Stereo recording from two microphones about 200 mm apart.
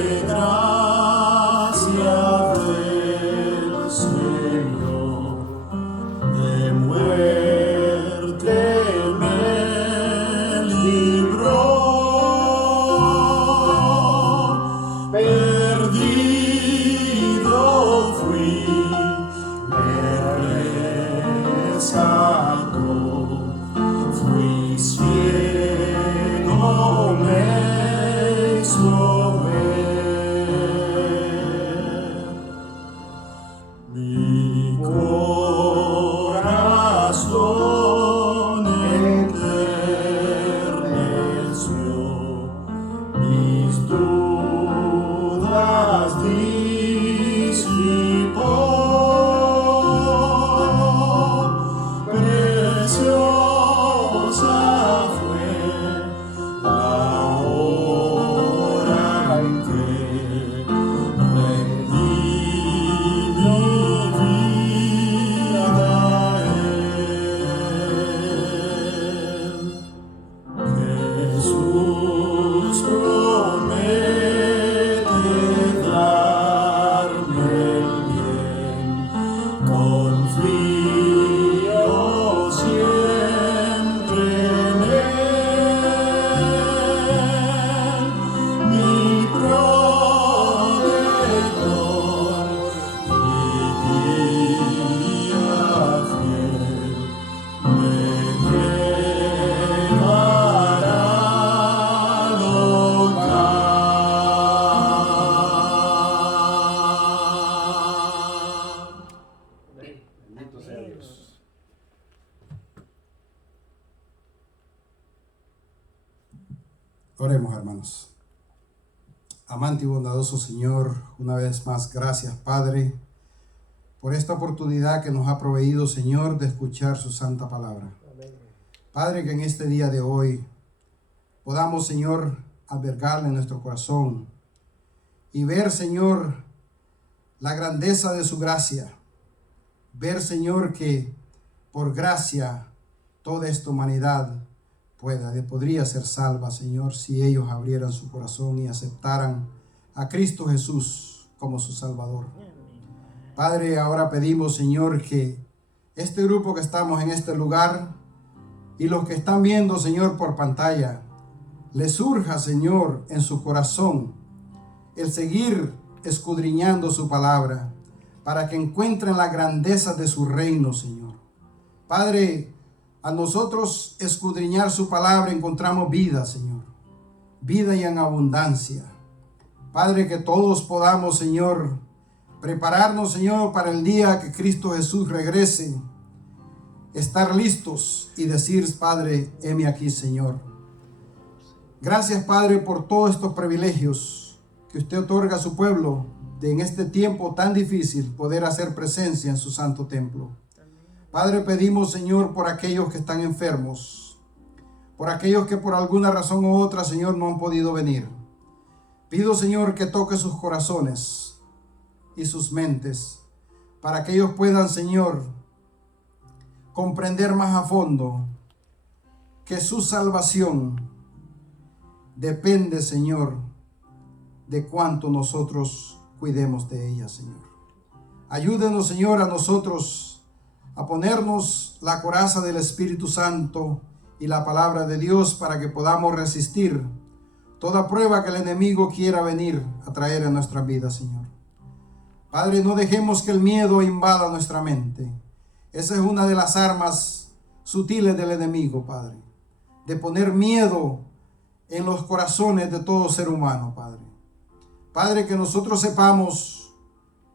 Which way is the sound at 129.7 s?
30° left (ahead or behind).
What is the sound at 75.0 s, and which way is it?
Music, 30° left (ahead or behind).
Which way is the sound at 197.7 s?
30° left (ahead or behind).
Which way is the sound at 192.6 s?
30° left (ahead or behind).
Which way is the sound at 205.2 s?
30° left (ahead or behind).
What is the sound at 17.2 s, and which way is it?
Music, 30° left (ahead or behind).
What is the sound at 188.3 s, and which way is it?
Speech, 30° left (ahead or behind).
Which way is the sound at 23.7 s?
30° left (ahead or behind).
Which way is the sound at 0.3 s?
30° left (ahead or behind).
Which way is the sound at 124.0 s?
30° left (ahead or behind).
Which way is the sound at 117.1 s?
30° left (ahead or behind).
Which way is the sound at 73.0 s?
30° left (ahead or behind).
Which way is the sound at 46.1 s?
30° left (ahead or behind).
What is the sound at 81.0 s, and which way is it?
Music, 30° left (ahead or behind).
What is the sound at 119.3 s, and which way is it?
A man's voice, 30° left (ahead or behind).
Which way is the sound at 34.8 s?
30° left (ahead or behind).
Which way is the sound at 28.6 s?
30° left (ahead or behind).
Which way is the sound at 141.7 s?
30° left (ahead or behind).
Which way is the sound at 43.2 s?
30° left (ahead or behind).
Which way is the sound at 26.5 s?
30° left (ahead or behind).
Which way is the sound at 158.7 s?
30° left (ahead or behind).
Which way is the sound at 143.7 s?
35° left (ahead or behind).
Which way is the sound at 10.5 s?
30° left (ahead or behind).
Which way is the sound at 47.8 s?
30° left (ahead or behind).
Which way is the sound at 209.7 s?
30° left (ahead or behind).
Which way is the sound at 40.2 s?
30° left (ahead or behind).